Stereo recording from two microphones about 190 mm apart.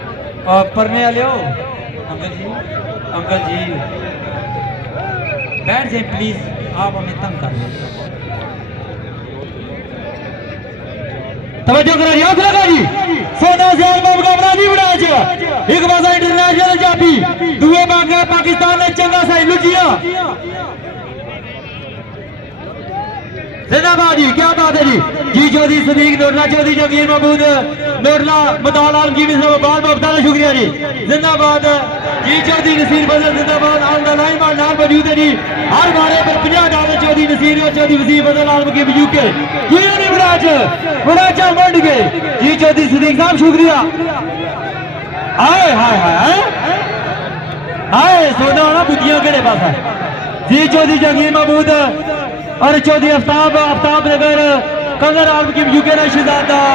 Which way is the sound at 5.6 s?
25° left (ahead or behind).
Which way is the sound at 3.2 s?
25° left (ahead or behind).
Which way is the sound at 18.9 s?
25° left (ahead or behind).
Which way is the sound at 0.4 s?
25° left (ahead or behind).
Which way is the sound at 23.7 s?
25° left (ahead or behind).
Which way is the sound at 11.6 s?
25° left (ahead or behind).